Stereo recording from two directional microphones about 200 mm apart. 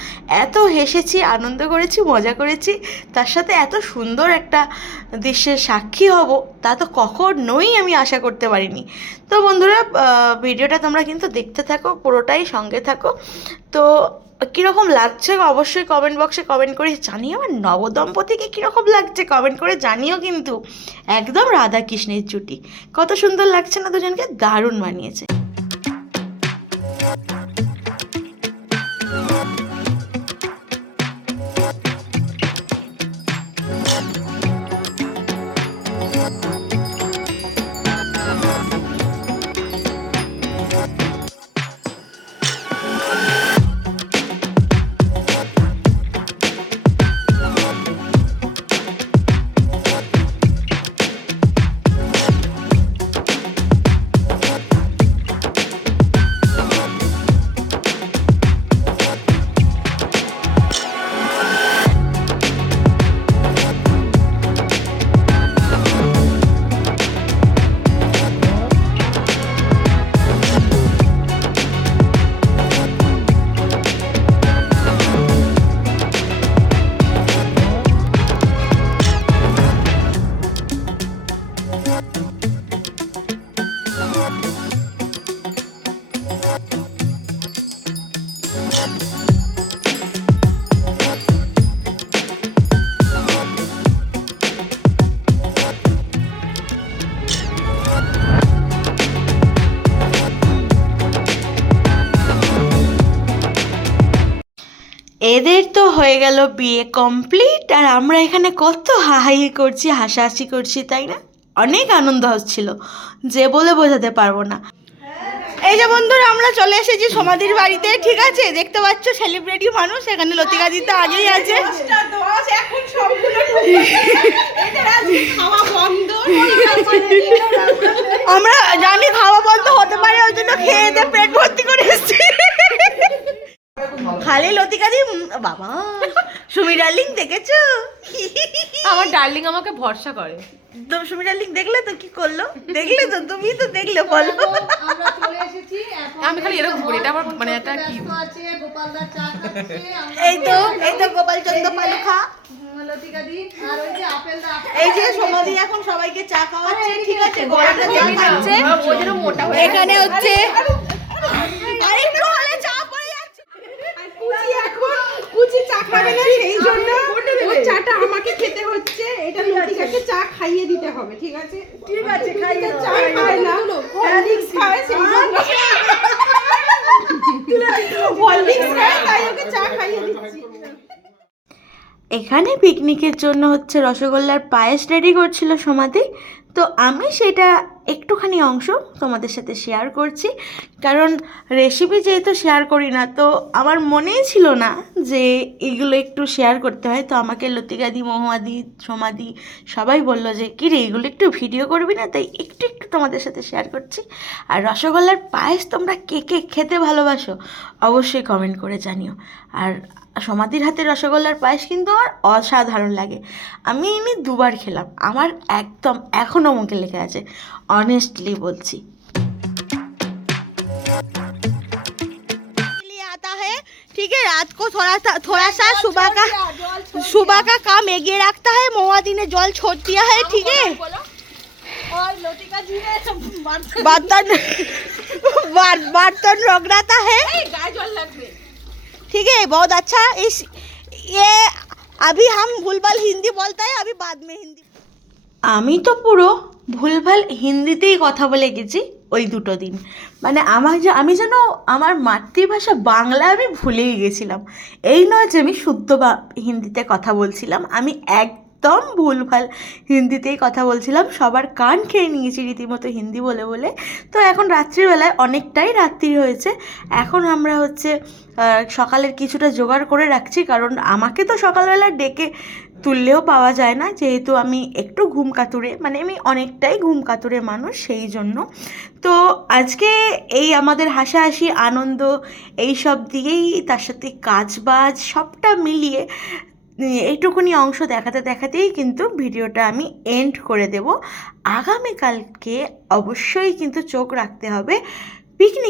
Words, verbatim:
এত হেসেছি, আনন্দ করেছি, মজা করেছি, তার সাথে এত সুন্দর একটা দৃশ্যের সাক্ষী হব তা তো কখনোই আমি আশা করতে পারিনি। তো বন্ধুরা, ভিডিওটা তোমরা কিন্তু দেখতে থাকো, পুরোটাই সঙ্গে থাকো। তো কীরকম লাগছে অবশ্যই কমেন্ট বক্সে কমেন্ট করে জানিও। আর নবদম্পতিকে কীরকম লাগছে কমেন্ট করে জানিও কিন্তু। একদম রাধা কৃষ্ণের জুটি, কত সুন্দর লাগছে না দুজনকে, দারুণ মানিয়েছে। এদের তো হয়ে গেল বিয়ে কমপ্লিট, আর আমরা এখানে কত হাহাই করছি, হাসাহাসি করছি, তাই না? অনেক আনন্দ হচ্ছিল, যে বলে বোঝাতে পারবো না। এই যে বন্ধুরা, আমরা চলে এসেছি সমাধির বাড়িতে, ঠিক আছে? দেখতে পাচ্ছ সেলিব্রিটি মানুষ, এখানে লতিকা দিতে আগেই আছে। আমরা জানি খাওয়া বন্ধ হতে পারে, ওই জন্য খেয়ে দিয়ে পেট ভর্তি করে এসেছি। খালি লতিকা দি বাবা, সুমি ডার্লিং দেখেছো? আমার ডার্লিং আমাকে ভরসা করে। তো সুমি ডার্লিং দেখলে তো কি করলো, দেখলে তো, তুমি তো দেখলে, বলো। আমরা চলে এসেছি, আমি খালি এরকম ঘুরে, এটা আমার মানে এটা কি আছে, গোপালদার চা খাচ্ছে, এই তো এই তো গোপাল চন্দ্র পালুখা, লতিকা দি, আর ওই যে আপেলদা, এই যে সমাধি এখন সবাইকে চা খাওয়াচ্ছে, ঠিক আছে? গোপালদা চা খাচ্ছে, ওদের মোটা হয়ে এখানে হচ্ছে, আরে একটু হলে চা পড়ে যাচ্ছে, আর কুচি এখন কুচি চা খাবে না, সেই জন্য ওই চাটা আমাকে খেতে হচ্ছে। এটা লতিকাকে চা খাইয়ে দিতে হবে, ঠিক আছে? ঠিক আছে, খাইয়ে চা খায় না, হরলিক্স খায়, সেই জন্য হরলিক্স খায়, তাই ওকে চা খাইয়ে দিচ্ছি। এখানে পিকনিকের জন্য হচ্ছে রসগোল্লার পায়েস রেডি করছিল সমাধি, তো আমি সেটা একটুখানি অংশ তোমাদের সাথে শেয়ার করছি, কারণ রেসিপি যেহেতু শেয়ার করি না, তো আমার মনেই ছিল না যে এগুলো একটু শেয়ার করতে হয়। তো আমাকে লতিকাদি, মহুয়াদি, সমাধি সবাই বলল যে কী রে, এগুলো একটু ভিডিও করবি না? তাই একটু একটু তোমাদের সাথে শেয়ার করছি। আর রসগোল্লার পায়েস তোমরা কে কে খেতে ভালোবাসো অবশ্যই কমেন্ট করে জানিও। আর সমাধির হাতে রসগোল্লার পায়েস কিন্তু আমার অসাধারণ লাগে, আমি এমনি দুবার খেলাম, আমার একদম এখনও মুখে লেগে আছে, অনেস্টলি বলছি। ठीक है, रात को थोड़ा सा थोड़ा सा सुबह का सुबह का काम एगिए रखता है। मोहादी ने जल छोड़ दिया है, ठीक है? और लतिका जी ने बर्तन बर्तन रगड़ाता है, ठीक है? बहुत अच्छा। इस ये अभी हम भूलभाल हिंदी बोलता है, अभी बाद में हिंदी। আমি তো পুরো ভুলভাল হিন্দিতেই কথা বলে গেছি ওই দুটো দিন, মানে আমার যে আমি যেন আমার মাতৃভাষা বাংলা আমি ভুলেই গেছিলাম। এই নয় যে আমি শুদ্ধ হিন্দিতে কথা বলছিলাম, আমি একদম ভুলভাল হিন্দিতেই কথা বলছিলাম, সবার কান খেয়ে নিয়েছি রীতিমতো হিন্দি বলে বলে। তো এখন রাত্রিবেলায় অনেকটাই রাত্রি হয়েছে, এখন আমরা হচ্ছে সকালের কিছুটা জোগাড় করে রাখছি, কারণ আমাকে তো সকালবেলা ডেকে তুললেও পাওয়া যায় না, যেহেতু আমি একটু ঘুম কাতুরে, মানে আমি অনেকটাই ঘুম কাতুরে মানুষ, সেই জন্য। তো আজকে এই আমাদের হাসাহাসি আনন্দ এই সব দিয়েই, তার সাথে কাজবাজ সবটা মিলিয়ে এইটুকুনি অংশ দেখাতে দেখাতেই কিন্তু ভিডিওটা আমি এন্ড করে দেব। আগামীকালকে অবশ্যই কিন্তু চোখ রাখতে হবে পিকনিক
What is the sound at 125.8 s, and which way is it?
A child's voice, 45° left (ahead or behind).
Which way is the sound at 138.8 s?
10° right (ahead or behind).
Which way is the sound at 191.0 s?
10° right (ahead or behind).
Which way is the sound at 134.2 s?
15° left (ahead or behind).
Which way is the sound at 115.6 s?
Centre (ahead or behind).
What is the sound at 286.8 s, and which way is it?
A woman's voice, centre (ahead or behind).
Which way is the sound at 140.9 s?
10° left (ahead or behind).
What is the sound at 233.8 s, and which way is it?
Speech, 5° left (ahead or behind).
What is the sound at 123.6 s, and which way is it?
A woman's voice, centre (ahead or behind).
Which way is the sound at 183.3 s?
35° right (ahead or behind).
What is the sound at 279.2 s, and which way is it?
A woman's voice, centre (ahead or behind).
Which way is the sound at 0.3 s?
10° right (ahead or behind).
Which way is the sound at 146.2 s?
5° right (ahead or behind).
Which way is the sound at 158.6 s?
15° right (ahead or behind).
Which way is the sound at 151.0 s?
15° right (ahead or behind).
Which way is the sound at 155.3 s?
30° right (ahead or behind).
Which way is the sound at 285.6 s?
35° right (ahead or behind).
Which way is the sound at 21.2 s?
45° right (ahead or behind).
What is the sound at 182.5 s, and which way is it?
A woman's voice, 5° right (ahead or behind).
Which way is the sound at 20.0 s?
5° right (ahead or behind).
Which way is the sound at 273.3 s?
35° right (ahead or behind).